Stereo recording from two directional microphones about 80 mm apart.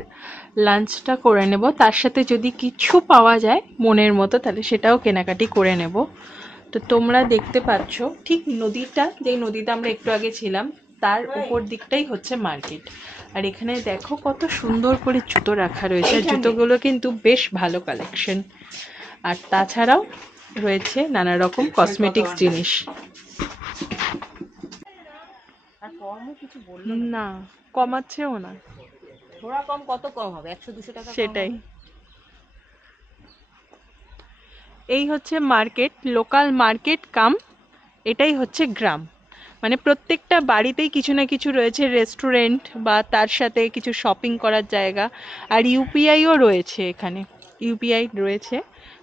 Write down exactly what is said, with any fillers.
লাঞ্চটা করে নেব, তার সাথে যদি কিছু পাওয়া যায় মনের মতো তাহলে সেটাও কেনাকাটি করে নেব। তো তোমরা দেখতে পাচ্ছ ঠিক নদীটা, যেই নদীতে আমরা একটু আগে ছিলাম তার উপর দিকটাই হচ্ছে মার্কেট। আর এখানে দেখো কত সুন্দর করে জুতো রাখা রয়েছে, জুতোগুলো কিন্তু বেশ ভালো কালেকশন। আর তাছাড়াও রয়েছে নানা রকম কসমেটিক্স জিনিস। না কমাচ্ছেও না, থোড়া কম, কত কম হবে, একশো দুশো টাকা সেটাই। এই হচ্ছে মার্কেট, লোকাল মার্কেট কাম এটাই হচ্ছে গ্রাম। মানে প্রত্যেকটা বাড়িতেই কিছু না কিছু রয়েছে, রেস্টুরেন্ট বা তার সাথে কিছু শপিং করার জায়গা। আর ইউপিআইও রয়েছে, এখানে ইউপিআই রয়েছে।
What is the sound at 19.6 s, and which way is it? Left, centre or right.
A woman's voice, centre.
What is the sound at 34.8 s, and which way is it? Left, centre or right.
A woman's voice, centre.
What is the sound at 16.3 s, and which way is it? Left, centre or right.
A woman's voice, centre.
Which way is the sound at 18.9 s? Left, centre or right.
Centre.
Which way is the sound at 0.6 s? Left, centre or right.
Centre.